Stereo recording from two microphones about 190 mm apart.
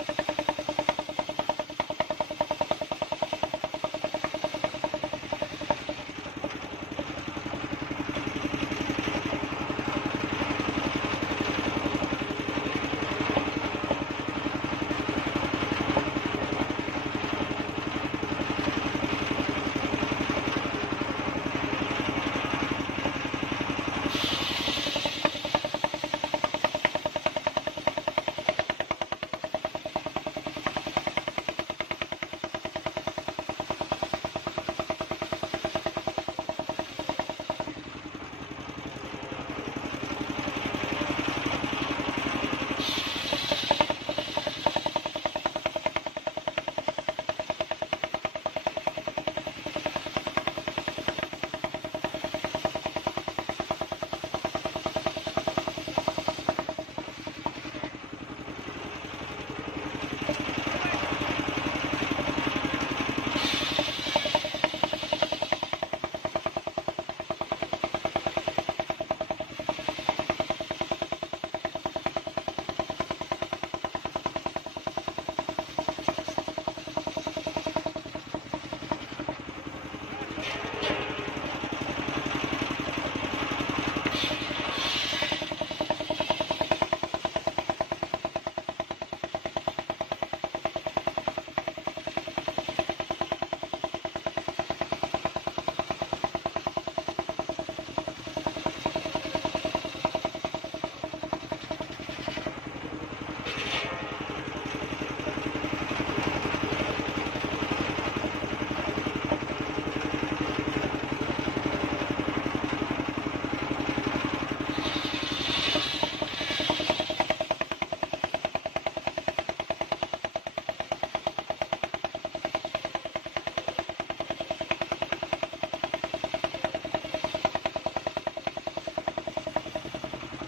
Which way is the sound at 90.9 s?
45° right (ahead or behind).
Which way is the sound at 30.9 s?
40° right (ahead or behind).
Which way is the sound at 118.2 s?
45° right (ahead or behind).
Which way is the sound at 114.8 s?
5° right (ahead or behind).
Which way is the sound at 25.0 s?
40° right (ahead or behind).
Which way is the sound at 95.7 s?
40° right (ahead or behind).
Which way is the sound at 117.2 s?
40° right (ahead or behind).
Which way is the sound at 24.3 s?
5° right (ahead or behind).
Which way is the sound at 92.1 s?
40° right (ahead or behind).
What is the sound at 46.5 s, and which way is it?
Vehicle, 45° right (ahead or behind).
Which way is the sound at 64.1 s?
40° right (ahead or behind).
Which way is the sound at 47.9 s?
45° right (ahead or behind).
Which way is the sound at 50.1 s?
45° right (ahead or behind).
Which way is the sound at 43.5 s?
35° right (ahead or behind).